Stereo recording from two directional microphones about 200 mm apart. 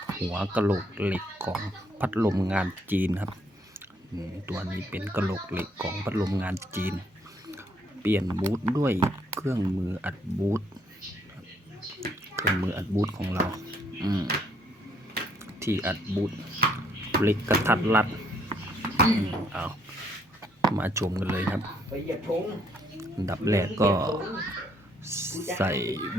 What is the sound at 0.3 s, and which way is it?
Speech, 10° right (ahead or behind).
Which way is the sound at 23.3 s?
15° right (ahead or behind).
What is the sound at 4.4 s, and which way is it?
Speech, 10° right (ahead or behind).